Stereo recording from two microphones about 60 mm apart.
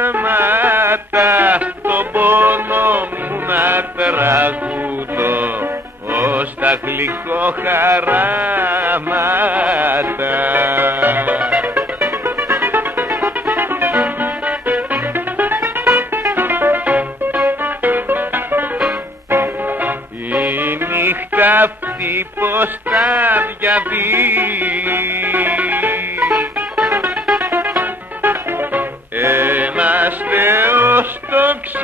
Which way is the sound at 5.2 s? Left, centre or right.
Right.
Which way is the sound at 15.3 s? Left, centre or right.
Right.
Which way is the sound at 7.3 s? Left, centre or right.
Right.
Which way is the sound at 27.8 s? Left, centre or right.
Right.